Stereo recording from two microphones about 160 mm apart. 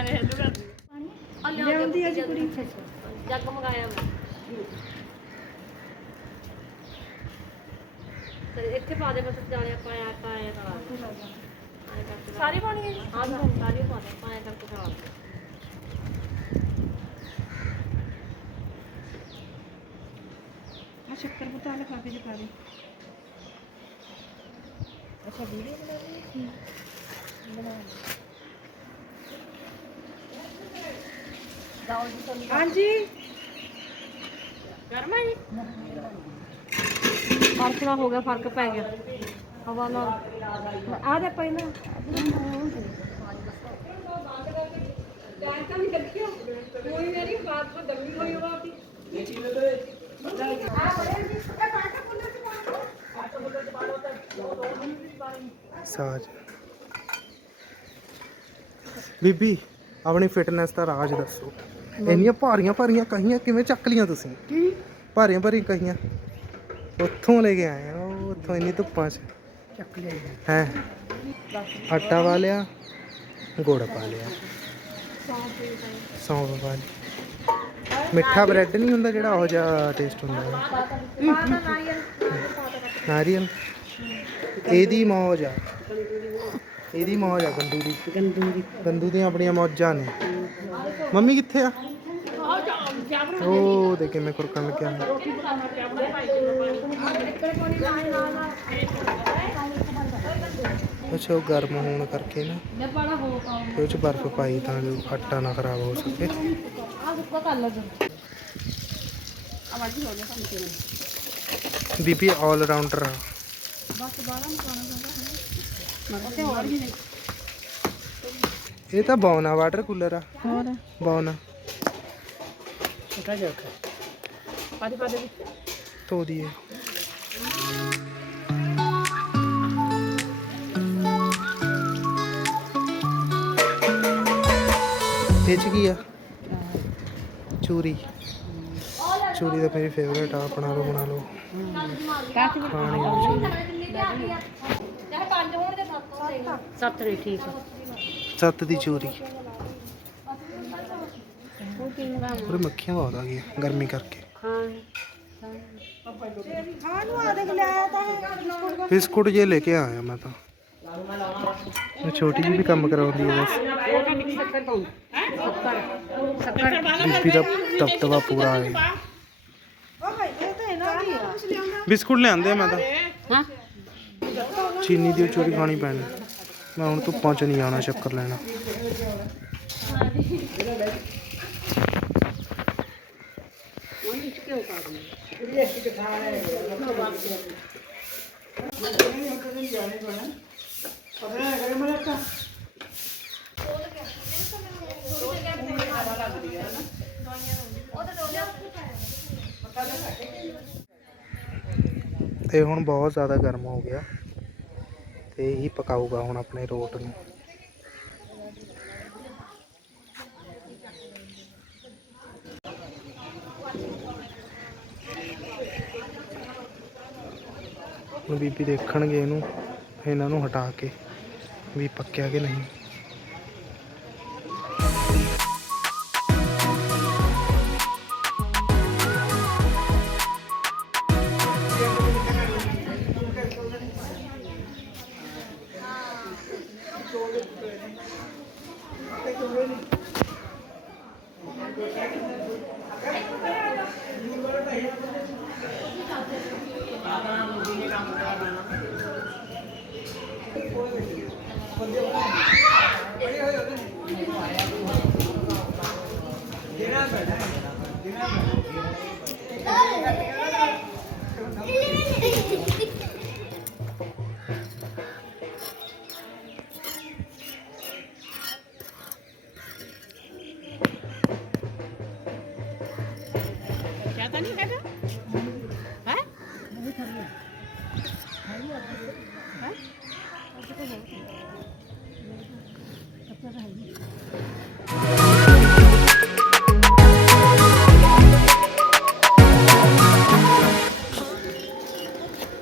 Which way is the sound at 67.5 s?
Centre (ahead or behind).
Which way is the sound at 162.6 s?
15° right (ahead or behind).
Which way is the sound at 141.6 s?
50° right (ahead or behind).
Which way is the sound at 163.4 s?
10° left (ahead or behind).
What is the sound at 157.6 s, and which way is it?
Child singing, 40° right (ahead or behind).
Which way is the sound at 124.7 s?
5° right (ahead or behind).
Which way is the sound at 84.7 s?
Centre (ahead or behind).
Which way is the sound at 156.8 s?
45° right (ahead or behind).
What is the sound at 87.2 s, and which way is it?
Speech, 5° right (ahead or behind).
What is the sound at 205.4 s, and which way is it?
Speech, centre (ahead or behind).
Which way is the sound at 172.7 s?
45° right (ahead or behind).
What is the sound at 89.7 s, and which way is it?
Speech, 5° right (ahead or behind).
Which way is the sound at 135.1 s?
Centre (ahead or behind).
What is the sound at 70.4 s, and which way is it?
Speech, 15° right (ahead or behind).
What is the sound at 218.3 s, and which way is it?
Speech, 5° right (ahead or behind).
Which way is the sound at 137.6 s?
Centre (ahead or behind).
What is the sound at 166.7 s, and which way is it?
Speech, 35° right (ahead or behind).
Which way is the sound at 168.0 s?
5° left (ahead or behind).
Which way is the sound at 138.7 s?
Centre (ahead or behind).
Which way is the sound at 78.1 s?
15° right (ahead or behind).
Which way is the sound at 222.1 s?
10° right (ahead or behind).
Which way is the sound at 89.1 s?
20° right (ahead or behind).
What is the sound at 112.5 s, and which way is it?
Speech, 5° left (ahead or behind).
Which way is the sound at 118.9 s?
5° left (ahead or behind).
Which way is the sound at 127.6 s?
Centre (ahead or behind).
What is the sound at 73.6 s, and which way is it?
Speech, 5° right (ahead or behind).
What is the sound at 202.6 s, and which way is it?
Speech, centre (ahead or behind).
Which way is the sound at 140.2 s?
5° left (ahead or behind).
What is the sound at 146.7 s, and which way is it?
Speech, 5° right (ahead or behind).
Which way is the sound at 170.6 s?
50° right (ahead or behind).